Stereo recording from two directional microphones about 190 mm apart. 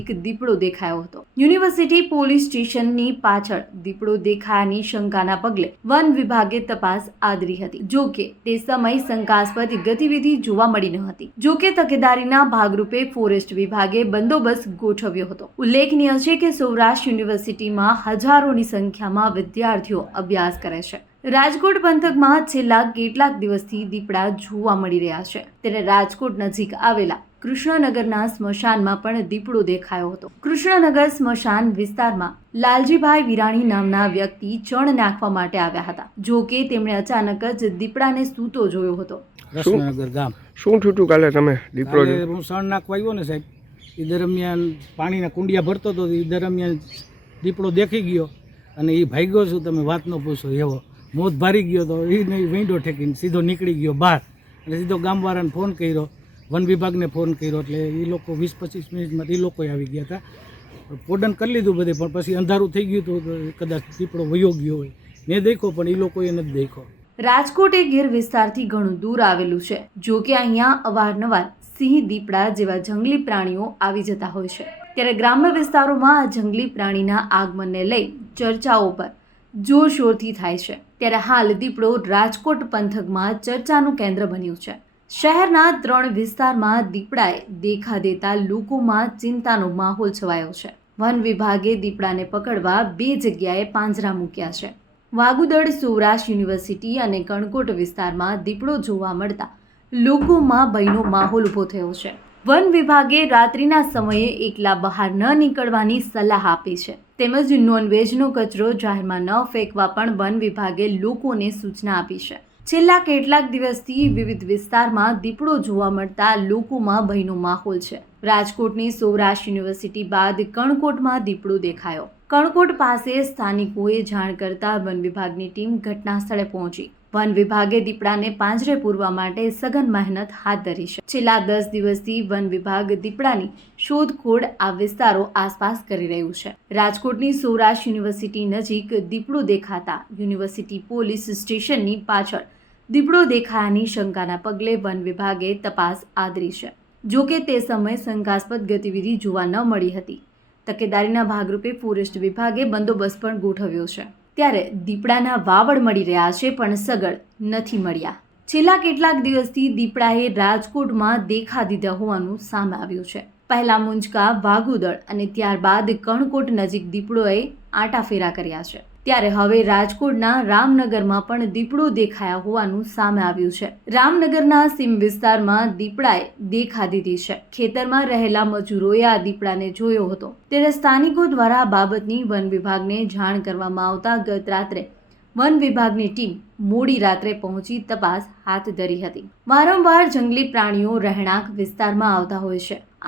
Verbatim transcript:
એક દીપડો દેખાયો હતો. યુનિવર્સિટી પોલીસ સ્ટેશનની પાછળ દીપડો દેખાયાની શંકાના પગલે વન વિભાગે તપાસ આદરી હતી. જો કે તે સમયે શંકાસ્પદ ગતિવિધિ જોવા મળી ન હતી. જો કે તકેદારીના ભાગરૂપે ફોરેસ્ટ વિભાગે બંદોબસ્ત ગોઠવ્યો હતો. ઉલ્લેખનીય છે કે સૌરાષ્ટ્ર યુનિવર્સિટીમાં હજારોની સંખ્યામાં વિદ્યાર્થીઓ અભ્યાસ કરે છે. રાજકોટ પંથકમાં છેલ્લા કેટલાક દિવસથી દીપડા જોવા મળી રહ્યા છે. ત્યારે રાજકોટ નજીક આવેલા કૃષ્ણનગરના સ્મશાનમાં પણ દીપડો દેખાયો હતો. કૃષ્ણનગર સ્મશાન વિસ્તારમાં લાલજીભાઈ વિરાણી નામના વ્યક્તિ ચણ નાખવા માટે આવ્યા હતા. જો કે તેમણે અચાનક જ દીપડાને સૂતો જોયો હતો. કૃષ્ણનગર ગામ શું થયું કાલે તમે દીપડો હું ચણ નાખવા આવ્યો ને સાહેબ, એ દરમિયાન પાણીના કુંડિયા ભરતો હતો. એ દરમિયાન દીપડો દેખી ગયો અને એ ભાગ્યો છું તમે વાત ન પૂછો એવો મોત ભારી ગયો તો એ નહીં વિન્ડો ઠેકીને સીધો નીકળી ગયો બહાર અને સીધો ગામવાળાને ફોન કર્યો, વન વિભાગને ફોન કર્યો. એટલે એ લોકો વીસ પચીસ મિનિટમાં એ લોકો આવી ગયા હતા. પોડન કરી લીધું બધે, પણ પછી અંધારું થઈ ગયું હતું, કદાચ દીપડો વયો ગયો હોય. મેં દેખ્યો પણ એ લોકોએ નથી દેખ્યો. રાજકોટ એ ગીર વિસ્તારથી ઘણું દૂર આવેલું છે. જો કે અહીંયા અવારનવાર સિંહ, દીપડા જેવા જંગલી પ્રાણીઓ આવી જતા હોય છે. ત્યારે ગ્રામ્ય વિસ્તારોમાં આ જંગલી પ્રાણીના આગમનને લઈ ચર્ચાઓ પર જોરશોરથી થાય છે. ત્યારે હાલ દીપડો રાજકોટ પંથકમાં ચર્ચાનું કેન્દ્ર બન્યું છે. શહેરના ત્રણ વિસ્તારમાં દીપડાએ દેખા દેતા લોકોમાં ચિંતાનો માહોલ છવાયો છે. વન વિભાગે દીપડાને પકડવા બે જગ્યાએ પાંજરા મૂક્યા છે. વાગુદડ સૌરાષ્ટ્ર યુનિવર્સિટી અને કણકોટ વિસ્તારમાં દીપડો જોવા મળતા લોકોમાં ભયનો માહોલ ઊભો થયો છે. વન વિભાગે રાત્રિના સમયે એકલા બહાર ન નીકળવાની સલાહ આપી છે. તેમજ નોનવેજનો કચરો જાહેરમાં ન ફેંકવા પણ વન વિભાગે લોકોને સૂચના આપી છે. છેલ્લા કેટલાક દિવસથી વિવિધ વિસ્તારમાં દીપડો જોવા મળતા લોકોમાં ભયનો માહોલ છે. રાજકોટની સૌરાષ્ટ્ર યુનિવર્સિટી બાદ કણકોટમાં દીપડો દેખાયો. કણકોટ પાસે સ્થાનિકોએ જાણ કરતા વન વિભાગની ટીમ ઘટના સ્થળે પહોંચી. વન વિભાગે દીપડાને પાંજરે પૂરવા માટે સઘન મહેનત હાથ ધરી છે. છેલ્લા દસ દિવસથી વન વિભાગ દીપડાની શોધખોળ આ વિસ્તારો આસપાસ કરી રહ્યું છે. રાજકોટની સૌરાષ્ટ્ર યુનિવર્સિટી નજીક દીપડો દેખાતા યુનિવર્સિટી પોલીસ સ્ટેશનની પાછળ દીપડો દેખાયાની શંકાના પગલે વન વિભાગે તપાસ આદરી છે. જો કે તે સમયે શંકાસ્પદ ગતિવિધિ જોવા ન મળી હતી. તકેદારીના ભાગરૂપે ફોરેસ્ટ વિભાગે બંદોબસ્ત પણ ગોઠવ્યો છે. ત્યારે દીપડાના વાવડ મળી રહ્યા છે, પણ સગડ નથી મળ્યા. છેલ્લા કેટલાક દિવસથી દીપડાએ રાજકોટમાં દેખા દીધા હોવાનું સામે આવ્યું છે. પહેલા મુંજકા, વાગુદળ અને ત્યારબાદ કણકોટ નજીક દીપડોએ આંટાફેરા કર્યા છે. ત્યારે હવે રાજકોટના રામનગરમાં પણ દીપડો દેખાયા હોવાનું સામે આવ્યું છે. રામનગરના સીમ વિસ્તારમાં દીપડાએ દેખા દીધી છે. ખેતરમાં રહેલા મજૂરોએ આ દીપડાને જોયો હતો. ત્યારે સ્થાનિકો દ્વારા બાબતની વન વિભાગને જાણ કરવામાં આવતા ગત રાત્રે વન વિભાગની ટીમ મોડી રાત્રે પહોંચી તપાસ હાથ ધરી હતી. વારંવાર જંગલી પ્રાણીઓ રહેણાંક વિસ્તારમાં આવતા હોય છે.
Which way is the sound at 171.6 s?
15° right (ahead or behind).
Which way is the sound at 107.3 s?
15° right (ahead or behind).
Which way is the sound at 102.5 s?
10° right (ahead or behind).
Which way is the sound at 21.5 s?
10° right (ahead or behind).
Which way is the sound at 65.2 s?
10° left (ahead or behind).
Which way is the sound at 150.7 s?
15° right (ahead or behind).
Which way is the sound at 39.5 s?
10° left (ahead or behind).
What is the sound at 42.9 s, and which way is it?
A man's voice, 10° left (ahead or behind).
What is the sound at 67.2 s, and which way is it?
A woman's voice, 15° right (ahead or behind).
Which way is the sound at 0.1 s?
10° right (ahead or behind).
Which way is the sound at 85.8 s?
15° right (ahead or behind).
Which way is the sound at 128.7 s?
15° right (ahead or behind).